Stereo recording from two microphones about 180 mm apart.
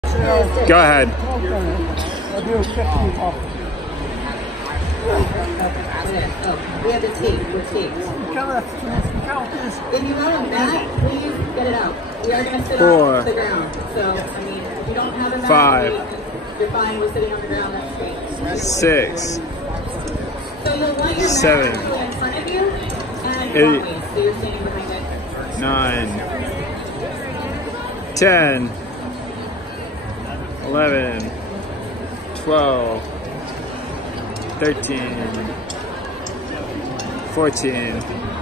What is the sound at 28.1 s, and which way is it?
Speech, 15° left (ahead or behind).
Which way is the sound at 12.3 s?
65° left (ahead or behind).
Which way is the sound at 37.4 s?
15° left (ahead or behind).